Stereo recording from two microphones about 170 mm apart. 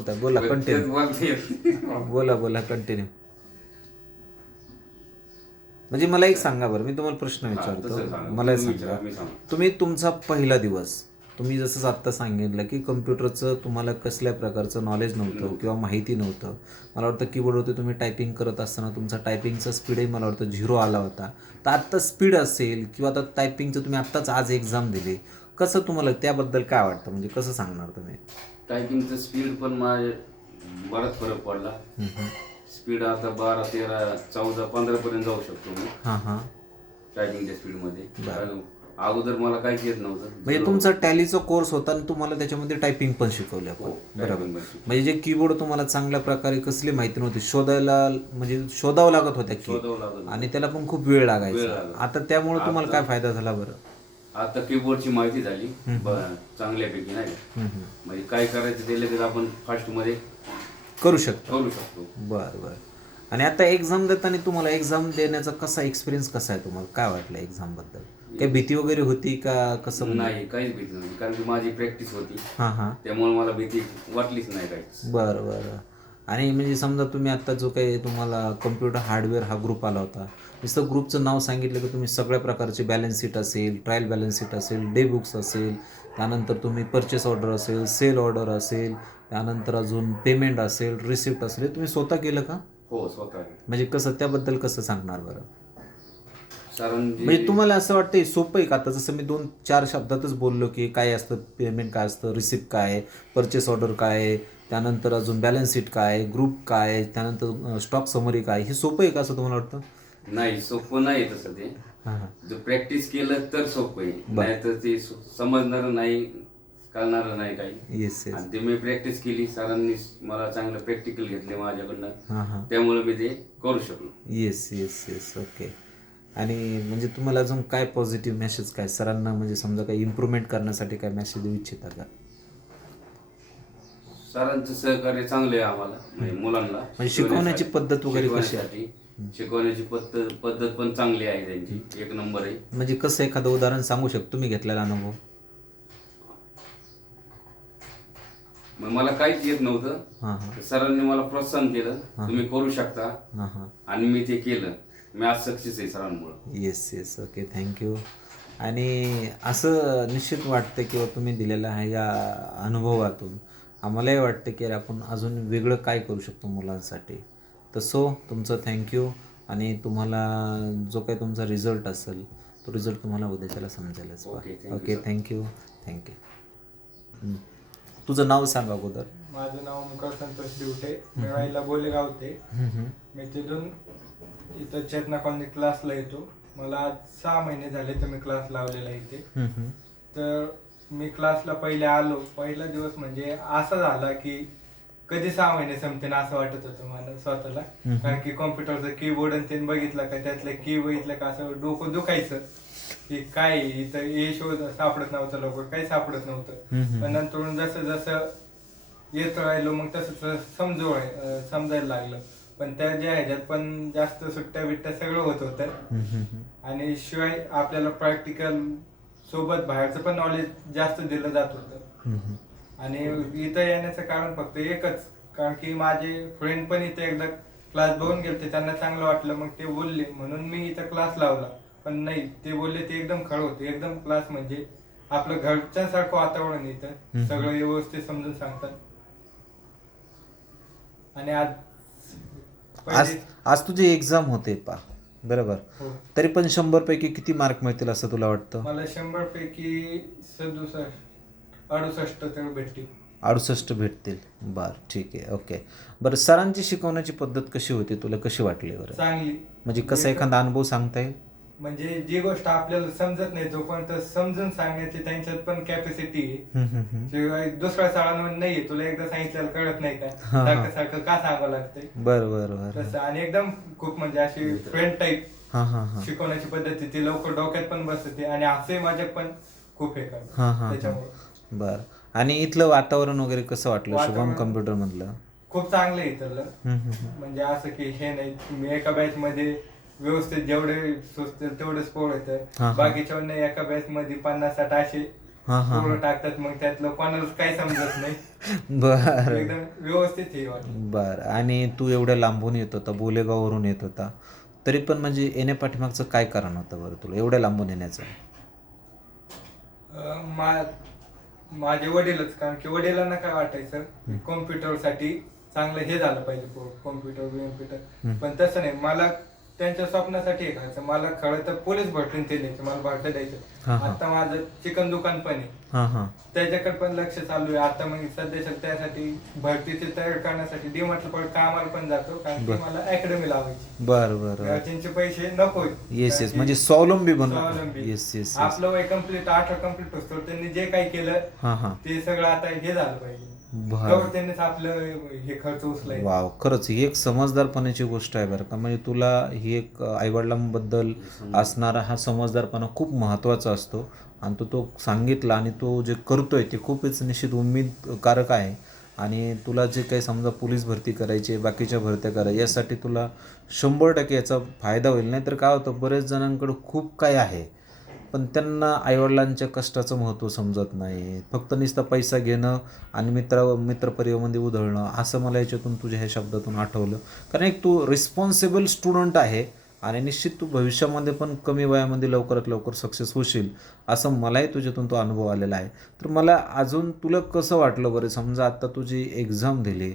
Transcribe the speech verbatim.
बोला कंटिन्यू बोला बोला कंटिन्यू. म्हणजे मला एक सांगा बरं, मी तुम्हाला प्रश्न विचारतो, मला सांगा तुम्ही तुमचा पहिला दिवस, तुम्ही जसं आत्ता सांगितलं की कम्प्युटरचं तुम्हाला कसल्या प्रकारचं नॉलेज नव्हतं किंवा माहिती नव्हतं. मला वाटतं कीबोर्डवरती तुम्ही टायपिंग करत असताना तुमचा टायपिंगचा स्पीडही मला वाटतं झिरो आला होता. तर आत्ता स्पीड असेल किंवा आता टायपिंगचं तुम्ही आत्ताच आज एक्झाम दिली, कसं तुम्हाला त्याबद्दल काय वाटतं, म्हणजे कसं सांगणार तुम्ही? टायपिंगचं स्पीड पण माझे बराच फरक पडला. स्पीड आता बारा तेरा चौदा पंधरा पर्यंत जाऊ शकतो मी हां हां टायपिंगच्या स्पीडमध्ये. अगोदर मला काहीच येत नव्हतं. म्हणजे तुमचा टॅलीचा कोर्स होता आणि तुम्हाला त्याच्यामध्ये टायपिंग पण शिकवलं आपण, बरोबर? म्हणजे जे कीबोर्ड तुम्हाला चांगल्या प्रकारे कसली माहिती नव्हती, शोधायला म्हणजे शोधावं लागत होत्या आणि त्याला पण खूप वेळ लागायचा. आता त्यामुळे तुम्हाला काय फायदा झाला बरं? आता कीबोर्डची माहिती झाली चांगल्यापैकी, नाही म्हणजे काय करायचं ते लगेच आपण फास्ट मध्ये करू शकतो करू शकतो बरं बरं. आणि आता एक्झाम देताना तुम्हाला एक्झाम देण्याचा कसा एक्सपिरियन्स कसा आहे, तुम्हाला काय वाटलं एक्झाम बद्दल? काही भीती वगैरे होती का कसं? नाही, काहीच भीती नव्हती, कारण की माझी प्रॅक्टिस होती. हां हां त्यामुळे मला भीती वाटलीच नाही काहीच. बरं बरं. आणि म्हणजे समजा तुम्ही आता जो काही तुम्हाला कम्प्युटर हार्डवेअर हा ग्रुप आला होता, नुसतं ग्रुपचं नाव सांगितलं की तुम्ही सगळ्या प्रकारचे बॅलन्स शीट असेल, ट्रायल बॅलन्स शीट असेल, डे बुक्स असेल, त्यानंतर तुम्ही परचेस ऑर्डर असेल, सेल ऑर्डर असेल, त्यानंतर अजून पेमेंट असेल, रिसिप्ट असेल, तुम्ही स्वतः केलं का? हो स्वतः. म्हणजे कसं त्याबद्दल कसं सांगणार बरं? म्हणजे तुम्हाला असं वाटतं सोपं आहे का? आता जसं मी दोन चार शब्दातच बोललो की काय असतं पेमेंट, काय असतं रिसिप्ट, काय आहे परचेस ऑर्डर, काय आहे त्यानंतर अजून बॅलन्स शीट, काय ग्रुप, काय त्यानंतर स्टॉक समरी, काय हे सोपं आहे का असं तुम्हाला वाटतं? नाही, सोपं नाही तसं ते. जर प्रॅक्टिस केलं तर सोपं आहे, नाही तर ते समजणार नाही, कळणार नाही काही. Yes yes. आणि ते मी प्रॅक्टिस केली, सरांनी मला चांगलं प्रॅक्टिकल घेतले माझ्याकडनं, त्यामुळे मी ते करू शकलो. Yes yes yes. ओके. आणि म्हणजे तुम्हाला अजून काय पॉझिटिव्ह मेसेज, काय सरांना म्हणजे समजा काही इम्प्रूव्हमेंट करण्यासाठी काय मेसेज देऊ इच्छिता का? सरांचं सहकार्य चांगले आहे आम्हाला, म्हणजे मुलांना म्हणजे शिकवण्याची पद्धत वगैरे कशी आहे? शिकवण्याची पद्धत पद्धत पण चांगली आहे त्यांची, एक नंबर आहे. म्हणजे कसं एखादं उदाहरण सांगू शकतो तुम्ही घेतलेला अनुभव? मला काहीच येत नव्हतं, सरांनी मला प्रोत्साहन केलं, तुम्ही करू शकता, आणि मी ते केलं. मी आज सक्सेस आहे सरांमुळे. Yes yes. Okay, thank you. आणि असं निश्चित वाटतं की तुम्ही दिलेल्या आहे या अनुभवातून आम्हालाही वाटतं की आपण अजून वेगळं काय करू शकतो मुलांसाठी. तर सो तुमचं थँक्यू. आणि तुम्हाला जो काही तुमचा रिझल्ट असेल तो रिझल्ट तुम्हाला उद्याच्याला समजेलच. Okay, thank you thank you. तुझं नाव सांग अगोदर. माझं नाव मुकर संतोष दिवटे, मेवाईला बोलेगाव ते. मी तिथून इथं चेतना कॉलनी क्लासला येतो. मला आज सहा महिने झाले तर मी क्लास लावलेला इथे. तर मी क्लासला पहिले आलो, पहिला दिवस म्हणजे असा झाला की कधी सहा महिने संपते ना असं वाटत होतं मला स्वतःला. कारण की कॉम्प्युटरचं कीबोर्ड आणि ते बघितलं का, त्यातलं की बघितलं का असं डोकं दुखायचं की काय इथं हे शोध सापडत नव्हतं, लवकर काही सापडत नव्हतं. पण नंतर जसं जसं येत राहिलो, मग तसं समजव समजायला लागलं. पण त्या ज्या ह्याच्यात पण जास्त सुट्ट्या बिट्ट्या सगळं होत होतं. आणि शिवाय आपल्याला प्रॅक्टिकल सोबत बाहेरचं पण नॉलेज जास्त दिलं जात होतं. आणि इथं येण्याचं कारण फक्त एकच, कारण की माझे फ्रेंड पण इथे एकदा क्लास बघून गेले, त्यांना चांगलं वाटलं, मग ते बोलले म्हणून मी इथं क्लास लावला. पण नाही, ते बोलले ते एकदम खरं होते. एकदम क्लास म्हणजे आपलं घरच्यासारखं वातावरण इथं, सगळं व्यवस्थित समजून सांगतात. आणि आज आज आज तुझी एक्झाम होते पा बरोबर, तरी पण शंभर पैकी किती मार्क मिळतील असं तुला वाटतं? मला शंभर पैकी सदुसष्ट अडुसष्ट तर भेटतील. अडुसष्ट भेटतील. बर, ठीक आहे, ओके. बरं, सरांची शिकवण्याची पद्धत कशी होती, तुला कशी वाटली? बरं, चांगली. म्हणजे कसा एखादा अनुभव सांगता येईल? म्हणजे जी गोष्ट आपल्याला समजत नाही तोपर्यंत समजून सांगण्याची त्यांच्यात पण कॅपॅसिटी आहे. दुसऱ्या शाळांमध्ये नाहीये, तुला एकदा सांगितल्याला कळत नाही काय, सारखं सारखं का सांगावं लागतंय. बरोबर तसं. आणि एकदम खूप म्हणजे अशी फ्रेंड टाईप शिकवण्याची पद्धती, ती लवकर डोक्यात पण बसते आणि असे माझ्या पण खूप हे करतात त्याच्यामुळे. बर, आणि इथलं वातावरण वगैरे कसं वाटलं शुभम कम्प्युटर मधलं? खूप चांगलं आहे इथलं. म्हणजे असं की हे नाही, मी एका बॅच मध्ये व्यवस्थित जेवढे सुचतील तेवढेच पोळ येतं, बाकीच्या एका बॅच मध्ये पन्नास साठ असे पोळ टाकतात, मग त्यातलं कोणाला काही समजत नाही. बर, एकदम व्यवस्थित हे वाटतं. बर, आणि तू एवढ्या लांबून येत होता, बोलेगाववरून येत होता, तरी पण म्हणजे येण्या पाठीमागचं काय कारण होतं बरं तुला एवढ्या लांबून येण्याचं? माझे वडीलच, कारण की वडिलांना काय वाटायचं कॉम्प्युटर साठी चांगलं हे झालं पाहिजे, कॉम्प्युटर कॉम्प्युटर पण तसं नाही. मला त्यांच्या स्वप्नासाठी हे करायचं. मला खरं तर पोलीस भरतीने ते द्यायचं, मला भरती द्यायचं. आता माझं चिकन दुकान पण आहे, त्याच्याकडे पण लक्ष चालू आहे. आता मग सध्या त्यासाठी भरतीची तयार करण्यासाठी डीमार्टला पण कामाला पण जातो, कारण की मला अकॅडमी लावायची. बरोबर, त्यांचे पैसे नको. येस येस, म्हणजे स्वावलंबी बनवून. येस येस, आपलं वय कम्प्लीट अठरा कम्प्लीट असतो, त्यांनी जे काही केलं ते सगळं आता हे झालं पाहिजे. आपलं हे खर्च उचलाय. वाव, खरंच ही एक समजदारपणाची गोष्ट आहे बरं का. म्हणजे तुला ही एक आईवडिलांबद्दल असणारा हा समजदारपणा खूप महत्त्वाचा असतो, आणि तो तो सांगितला आणि तो जे करतोय ते खूपच निश्चित उम्मीदकारक आहे. आणि तुला जे काही समजा पोलीस भरती करायची, बाकीच्या भरत्या करायच्या, यासाठी तुला शंभर टक्के याचा फायदा होईल. नाही तर काय होतं, बरेच जणांकडं खूप काय आहे पण त्यांना आईवडिलांच्या कष्टाचं महत्त्व समजत नाही, फक्त नुसता पैसा घेणं आणि मित्र मित्रपरिवारामध्ये उधळणं, असं मला याच्यातून तुझ्या ह्या शब्दातून आठवलं. कारण एक तू रिस्पॉन्सिबल स्टुडंट आहे आणि निश्चित तू भविष्यामध्ये पण कमी वयामध्ये लवकरात लवकर सक्सेस होशील असं मलाही तुझ्यातून तो अनुभव आलेला आहे. तर मला अजून तुला कसं वाटलं बरं, समजा आत्ता तुझी एक्झाम दिली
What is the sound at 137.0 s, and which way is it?
Speech, 20° left (ahead or behind).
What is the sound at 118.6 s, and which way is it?
Speech, 5° left (ahead or behind).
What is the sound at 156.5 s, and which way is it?
Speech, 20° left (ahead or behind).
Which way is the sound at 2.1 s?
10° left (ahead or behind).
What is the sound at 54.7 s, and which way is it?
Speech, 10° left (ahead or behind).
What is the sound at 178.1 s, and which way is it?
Speech, 15° left (ahead or behind).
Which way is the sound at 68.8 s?
20° left (ahead or behind).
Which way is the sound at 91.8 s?
20° left (ahead or behind).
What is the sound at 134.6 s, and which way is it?
Speech, 10° left (ahead or behind).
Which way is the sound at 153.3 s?
15° left (ahead or behind).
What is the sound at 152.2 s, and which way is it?
Speech, 20° left (ahead or behind).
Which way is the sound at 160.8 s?
20° left (ahead or behind).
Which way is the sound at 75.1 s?
15° left (ahead or behind).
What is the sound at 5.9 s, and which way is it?
A man's voice, 15° left (ahead or behind).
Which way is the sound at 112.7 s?
10° left (ahead or behind).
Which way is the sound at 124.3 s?
20° left (ahead or behind).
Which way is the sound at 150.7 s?
10° left (ahead or behind).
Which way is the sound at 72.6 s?
15° left (ahead or behind).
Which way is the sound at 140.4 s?
10° left (ahead or behind).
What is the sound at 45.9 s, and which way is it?
Speech, 15° left (ahead or behind).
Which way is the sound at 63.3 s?
15° left (ahead or behind).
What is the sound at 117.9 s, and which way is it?
Speech, 20° left (ahead or behind).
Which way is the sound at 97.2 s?
20° left (ahead or behind).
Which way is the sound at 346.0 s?
20° left (ahead or behind).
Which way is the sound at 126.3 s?
20° left (ahead or behind).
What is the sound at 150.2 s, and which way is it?
Speech, 20° left (ahead or behind).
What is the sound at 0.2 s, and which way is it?
A man's voice, 15° left (ahead or behind).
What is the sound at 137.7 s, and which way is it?
Speech, 20° left (ahead or behind).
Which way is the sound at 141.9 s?
20° left (ahead or behind).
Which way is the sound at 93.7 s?
20° left (ahead or behind).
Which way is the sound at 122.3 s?
20° left (ahead or behind).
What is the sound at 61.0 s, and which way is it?
Speech, 15° left (ahead or behind).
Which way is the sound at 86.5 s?
15° left (ahead or behind).